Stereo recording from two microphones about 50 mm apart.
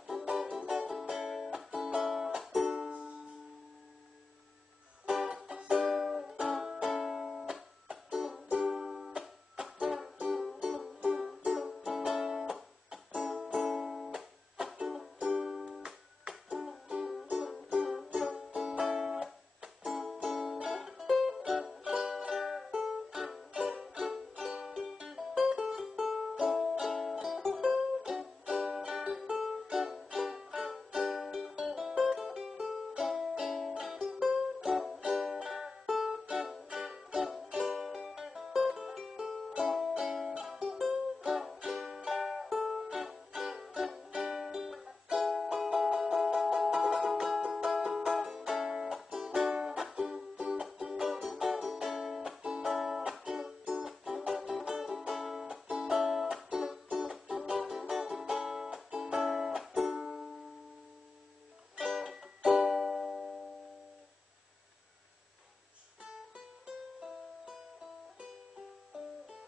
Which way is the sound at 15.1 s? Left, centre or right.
Centre.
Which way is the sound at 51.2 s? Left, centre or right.
Centre.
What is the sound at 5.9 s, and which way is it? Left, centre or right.
Music, centre.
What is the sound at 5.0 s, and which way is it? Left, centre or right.
Music, right.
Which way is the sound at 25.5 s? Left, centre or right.
Centre.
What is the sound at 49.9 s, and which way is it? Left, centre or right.
Music, centre.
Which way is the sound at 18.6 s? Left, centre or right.
Centre.